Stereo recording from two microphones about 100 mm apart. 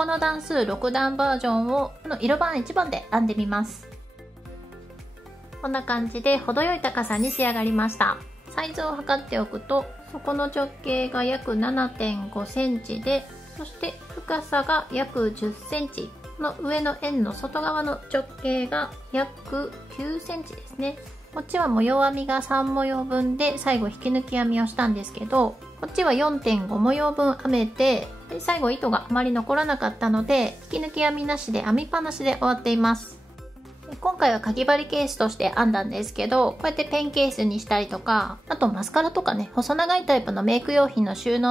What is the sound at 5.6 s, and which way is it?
A woman's voice, 15° left (ahead or behind).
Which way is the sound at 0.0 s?
5° right (ahead or behind).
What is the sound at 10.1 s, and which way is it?
A woman's voice, 5° left (ahead or behind).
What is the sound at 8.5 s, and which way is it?
A woman's voice, centre (ahead or behind).